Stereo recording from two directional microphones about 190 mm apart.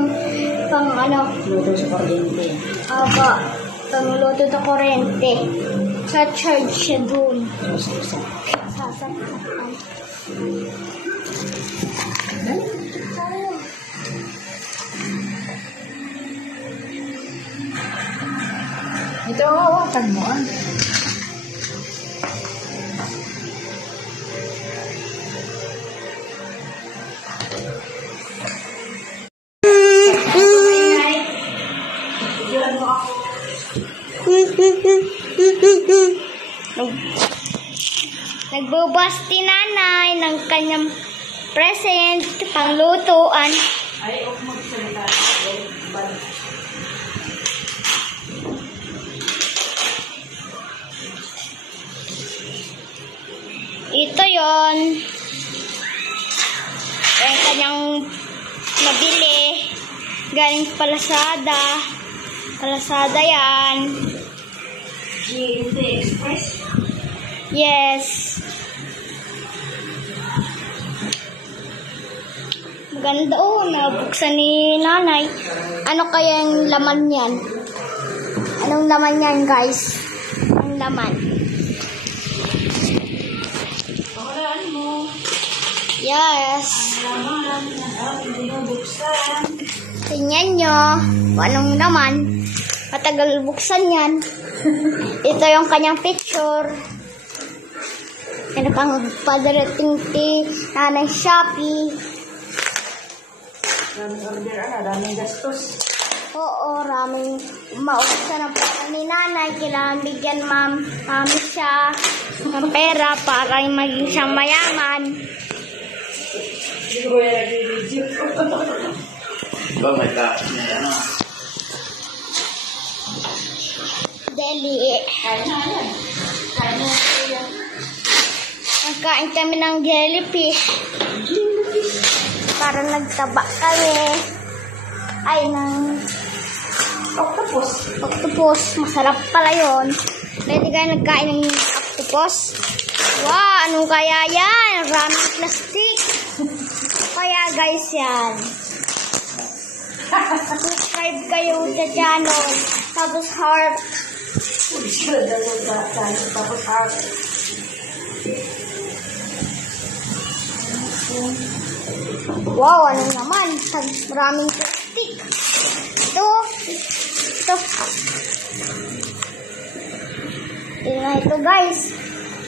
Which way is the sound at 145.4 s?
15° left (ahead or behind).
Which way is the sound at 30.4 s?
5° left (ahead or behind).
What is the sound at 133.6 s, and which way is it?
Child singing, 5° left (ahead or behind).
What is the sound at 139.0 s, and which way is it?
Child singing, centre (ahead or behind).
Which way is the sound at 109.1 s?
10° left (ahead or behind).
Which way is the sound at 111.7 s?
Centre (ahead or behind).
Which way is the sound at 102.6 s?
Centre (ahead or behind).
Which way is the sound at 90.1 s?
Centre (ahead or behind).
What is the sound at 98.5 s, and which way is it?
A woman's voice, centre (ahead or behind).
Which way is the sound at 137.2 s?
5° right (ahead or behind).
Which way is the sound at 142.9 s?
Centre (ahead or behind).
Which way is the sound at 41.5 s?
10° left (ahead or behind).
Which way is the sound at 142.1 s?
15° right (ahead or behind).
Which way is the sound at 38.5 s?
15° left (ahead or behind).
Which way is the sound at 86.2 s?
25° left (ahead or behind).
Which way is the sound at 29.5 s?
5° left (ahead or behind).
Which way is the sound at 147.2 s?
10° left (ahead or behind).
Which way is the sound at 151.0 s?
10° left (ahead or behind).